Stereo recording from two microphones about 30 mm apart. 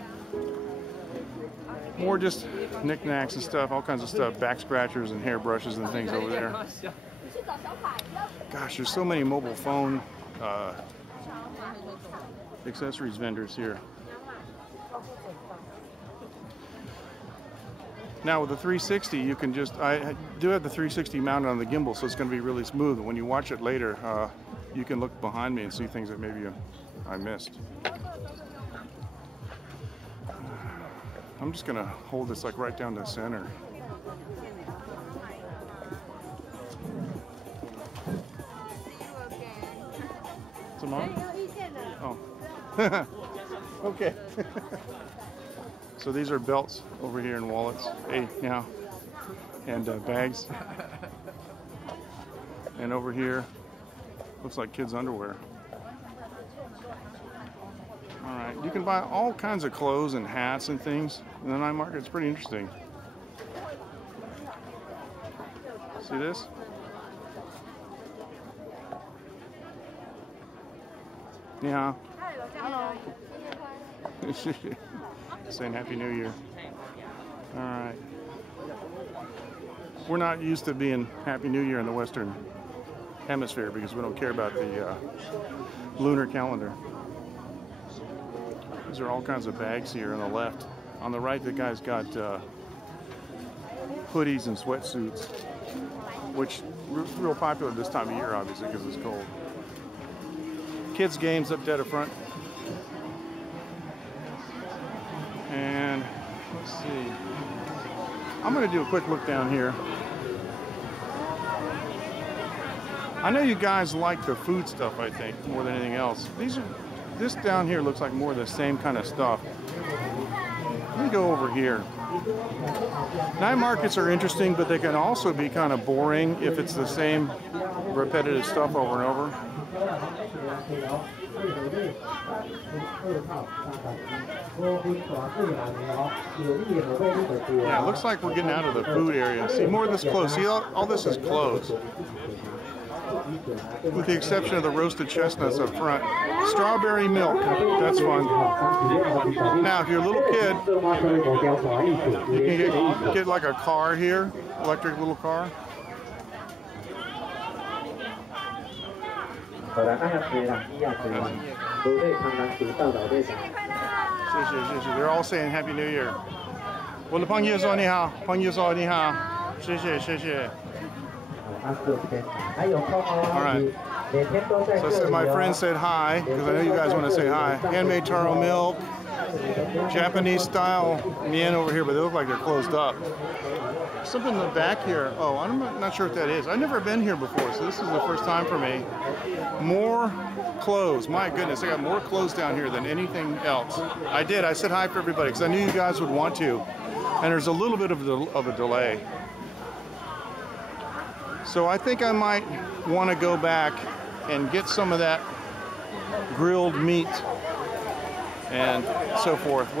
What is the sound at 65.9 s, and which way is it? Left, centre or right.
Speech, left.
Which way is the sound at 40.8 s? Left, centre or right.
Centre.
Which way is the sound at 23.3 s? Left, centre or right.
Centre.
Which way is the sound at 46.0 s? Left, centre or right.
Centre.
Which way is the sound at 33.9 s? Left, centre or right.
Centre.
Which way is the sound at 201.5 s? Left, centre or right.
Left.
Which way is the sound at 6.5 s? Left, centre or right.
Right.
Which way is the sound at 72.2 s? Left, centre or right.
Right.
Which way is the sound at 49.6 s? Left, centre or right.
Centre.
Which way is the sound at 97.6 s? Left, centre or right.
Centre.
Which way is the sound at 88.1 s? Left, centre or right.
Centre.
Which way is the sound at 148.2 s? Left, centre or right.
Centre.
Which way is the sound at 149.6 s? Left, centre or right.
Centre.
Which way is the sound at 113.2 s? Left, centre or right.
Centre.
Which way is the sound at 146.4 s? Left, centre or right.
Centre.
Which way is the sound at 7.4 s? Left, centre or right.
Right.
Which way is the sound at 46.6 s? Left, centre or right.
Centre.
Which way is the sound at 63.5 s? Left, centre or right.
Centre.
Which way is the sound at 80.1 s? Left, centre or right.
Centre.